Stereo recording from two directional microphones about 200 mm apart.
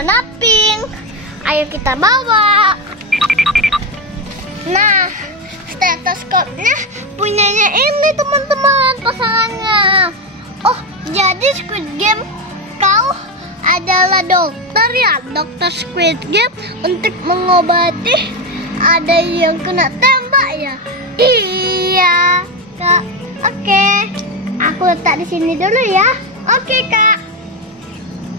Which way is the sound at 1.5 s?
10° right (ahead or behind).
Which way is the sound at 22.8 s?
35° right (ahead or behind).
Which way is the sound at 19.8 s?
45° right (ahead or behind).